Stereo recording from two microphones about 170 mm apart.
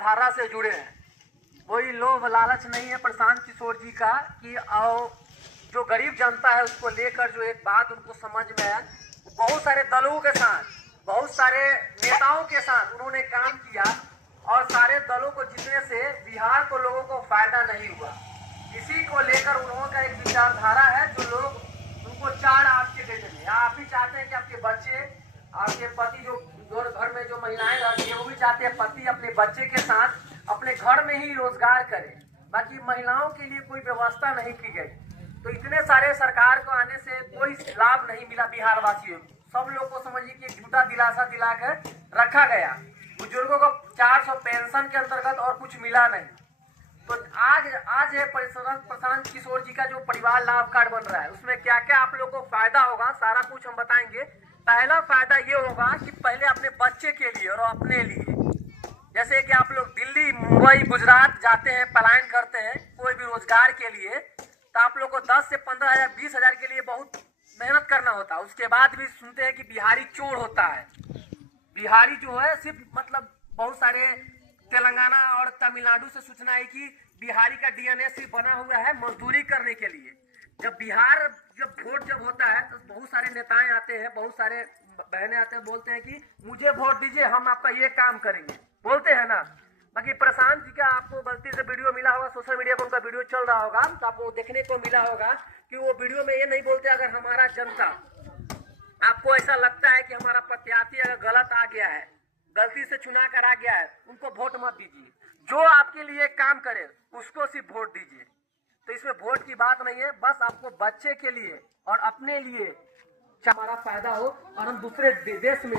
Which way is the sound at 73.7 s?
25° left (ahead or behind).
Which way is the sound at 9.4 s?
Centre (ahead or behind).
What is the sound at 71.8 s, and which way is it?
A man's voice, 25° left (ahead or behind).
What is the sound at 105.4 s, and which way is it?
A man's voice, 10° right (ahead or behind).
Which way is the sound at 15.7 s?
10° right (ahead or behind).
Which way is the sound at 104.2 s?
35° right (ahead or behind).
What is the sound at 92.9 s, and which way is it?
A man's voice, 10° right (ahead or behind).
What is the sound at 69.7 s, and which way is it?
A man's voice, 15° left (ahead or behind).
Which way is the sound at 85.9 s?
45° left (ahead or behind).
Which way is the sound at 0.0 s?
5° right (ahead or behind).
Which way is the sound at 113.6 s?
50° right (ahead or behind).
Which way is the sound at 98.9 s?
90° right.